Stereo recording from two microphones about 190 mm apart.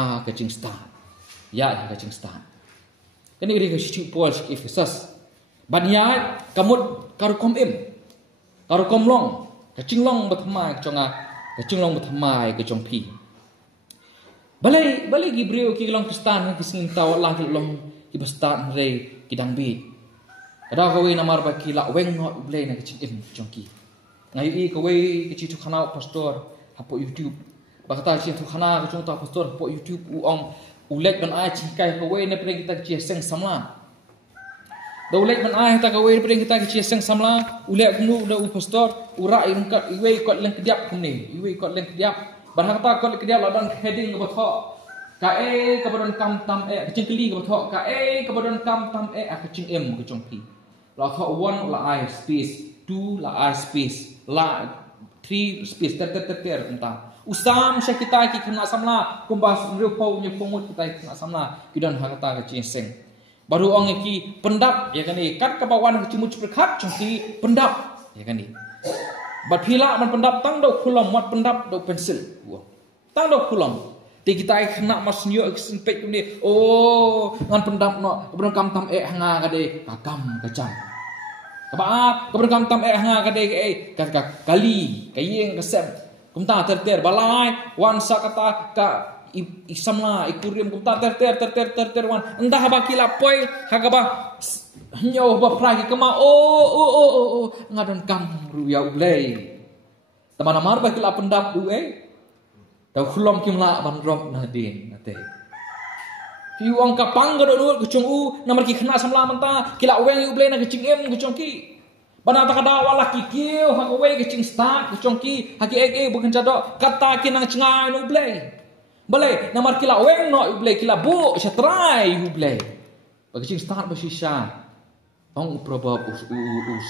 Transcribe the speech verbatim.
cái chừng start ya cái chừng start cái này cái chừng Paul cái Ephesus ban ya kamut karukom im karukom long cái chừng long bật mai trong à cái chừng long bật mai cái trong pi balai balai Gabriel cái long Kristan cái sinh tàu lah cái long cái start re cái đăng bi ada kau ini namar baki la weng hot blay na kecil im jongki. Ngayu i kau ini kecil tu kanal pastor hapo YouTube. Bakata kecil tu kanal kecil tu pastor hapo YouTube uang ulet ban ai cikai kau ini pernah kita kecil seng samla. Dah ulet ban ai kita kau ini pernah kita kecil seng samla. Ulet kunu dah u pastor urak irungkat iwe ikut leng kediap kumni. Iwe ikut leng kediap. Barang kata ikut kediap ladang heading kebetul. Kae kebadan kam tam e kecil keli kebetul. Kae kebadan kam tam e kecil im kejongki. La thought one la I space, two la I space, la three space, ter ter ter ter entah. Usam saya kita ki kena samla, kumbas rupau nya pomut kita kena samla, kidan hakata ke cinseng. Baru orang ki pendap ya kan ni, kat kabawan ke cimut perkat cungki pendap ya kan ni. Bat pila man pendap tang dok kulam, mat pendap dok pensil. Tang dok kulam. Ti kita kena mas nyo sempit ni. Oh, ngan pendap no, keberan kam tam eh hanga kade kakam kacang. Kaba keberan kam tam eh hanga kade eh kak kali, kayeng kesem. Kumta ter ter balai, wan sakata ka isamla ikurim kumta ter ter ter ter ter ter wan. Entah ba kila poi hakaba nyo ba pragi kema oh oh oh oh oh ngadon kam ruya ulei. Teman amar ba kila pendap du eh. Dah khulom kimla ban rob nadin nate. Piu ang kapang gado dul kucung u namar ki khna samla manta kila weng u blena kucing em kucung ki. Bana ta kada wala ki kiu ha we kucing start kucung ki ha ki ek ek bukan jado kata ki nang cengai nu blei. Bale namar kila weng no u blei kila bu shatrai u blei. Ba kucing start ba shisha. Ong proba u u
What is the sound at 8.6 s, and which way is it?
A man's voice, 30° right (ahead or behind).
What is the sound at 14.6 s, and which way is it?
A man's voice, 35° right (ahead or behind).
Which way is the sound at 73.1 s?
35° right (ahead or behind).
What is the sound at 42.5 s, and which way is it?
Speech, 30° right (ahead or behind).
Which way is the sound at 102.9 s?
30° right (ahead or behind).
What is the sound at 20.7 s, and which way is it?
A man's voice, 30° right (ahead or behind).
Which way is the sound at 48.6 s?
30° right (ahead or behind).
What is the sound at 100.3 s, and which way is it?
A woman's voice, 25° right (ahead or behind).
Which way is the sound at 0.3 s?
35° right (ahead or behind).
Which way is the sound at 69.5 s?
35° right (ahead or behind).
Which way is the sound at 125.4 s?
25° right (ahead or behind).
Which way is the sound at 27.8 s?
35° right (ahead or behind).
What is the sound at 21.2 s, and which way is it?
A man's voice, 35° right (ahead or behind).